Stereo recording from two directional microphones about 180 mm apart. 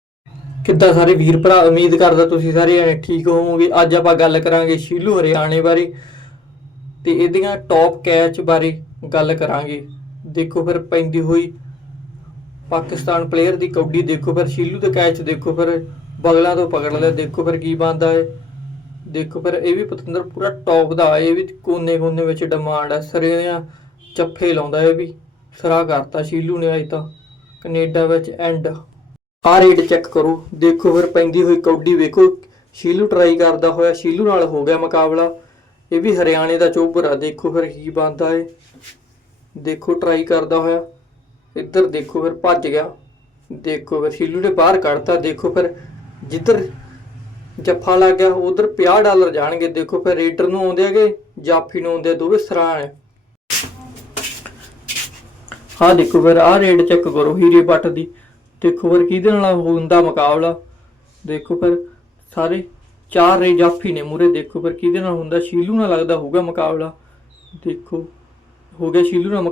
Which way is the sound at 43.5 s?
10° left (ahead or behind).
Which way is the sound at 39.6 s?
15° left (ahead or behind).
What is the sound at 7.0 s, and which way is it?
Speech, 25° left (ahead or behind).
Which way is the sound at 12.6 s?
25° left (ahead or behind).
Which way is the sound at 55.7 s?
10° left (ahead or behind).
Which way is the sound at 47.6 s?
15° left (ahead or behind).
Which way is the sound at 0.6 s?
30° left (ahead or behind).